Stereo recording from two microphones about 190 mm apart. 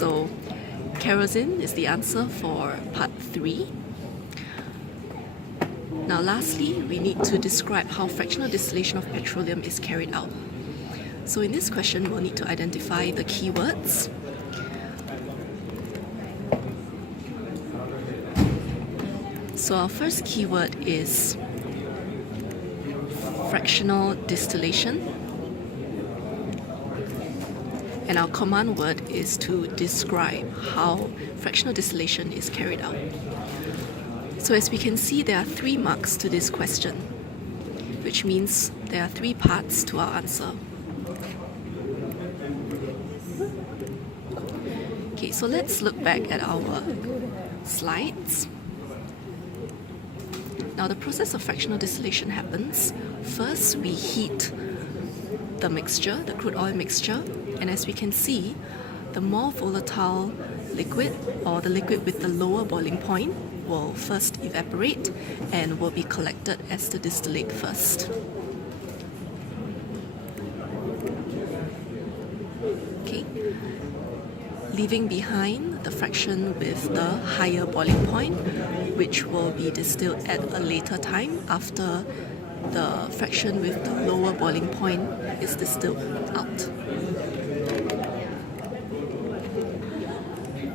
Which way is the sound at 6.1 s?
55° left (ahead or behind).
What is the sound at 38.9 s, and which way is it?
Speech, 55° left (ahead or behind).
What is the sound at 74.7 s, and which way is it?
A woman's voice, 55° left (ahead or behind).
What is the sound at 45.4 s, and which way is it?
Speech, 55° left (ahead or behind).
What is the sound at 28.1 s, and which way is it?
Speech, 55° left (ahead or behind).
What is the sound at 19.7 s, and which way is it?
Speech, 60° left (ahead or behind).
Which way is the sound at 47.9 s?
55° left (ahead or behind).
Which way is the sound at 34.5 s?
50° left (ahead or behind).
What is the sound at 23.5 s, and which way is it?
Speech, 55° left (ahead or behind).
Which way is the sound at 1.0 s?
60° left (ahead or behind).